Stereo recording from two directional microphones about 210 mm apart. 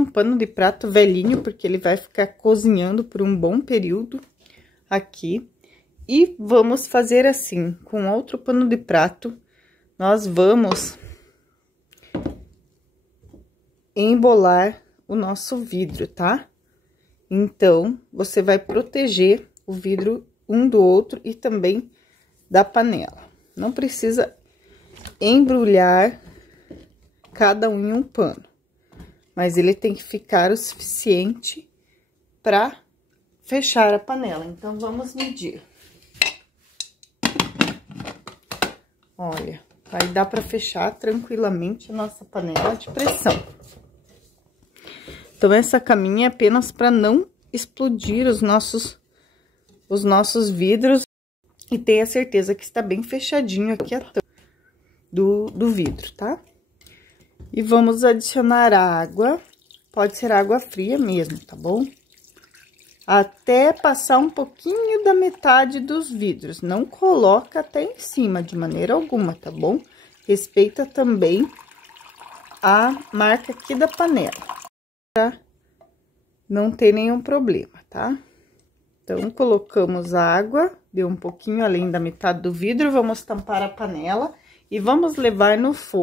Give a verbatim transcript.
Um pano de prato velhinho, porque ele vai ficar cozinhando por um bom período aqui. E vamos fazer assim, com outro pano de prato, nós vamos embolar o nosso vidro, tá? Então, você vai proteger o vidro um do outro e também da panela. Não precisa embrulhar cada um em um pano, mas ele tem que ficar o suficiente para fechar a panela. Então, vamos medir. Olha, vai dar para fechar tranquilamente a nossa panela de pressão. Então, essa caminha é apenas para não explodir os nossos, os nossos vidros e ter a certeza que está bem fechadinho aqui a tampa do, do vidro, tá? E vamos adicionar água, pode ser água fria mesmo, tá bom? Até passar um pouquinho da metade dos vidros, não coloca até em cima de maneira alguma, tá bom? Respeita também a marca aqui da panela, pra não ter nenhum problema, tá? Então, colocamos a água, deu um pouquinho além da metade do vidro, vamos tampar a panela e vamos levar no forno.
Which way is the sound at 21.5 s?
15° left (ahead or behind).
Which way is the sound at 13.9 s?
15° left (ahead or behind).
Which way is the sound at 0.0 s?
10° left (ahead or behind).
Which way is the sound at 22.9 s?
15° left (ahead or behind).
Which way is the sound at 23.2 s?
35° left (ahead or behind).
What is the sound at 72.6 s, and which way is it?
Speech, 20° left (ahead or behind).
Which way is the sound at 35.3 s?
5° right (ahead or behind).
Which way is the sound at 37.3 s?
5° left (ahead or behind).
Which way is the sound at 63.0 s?
15° left (ahead or behind).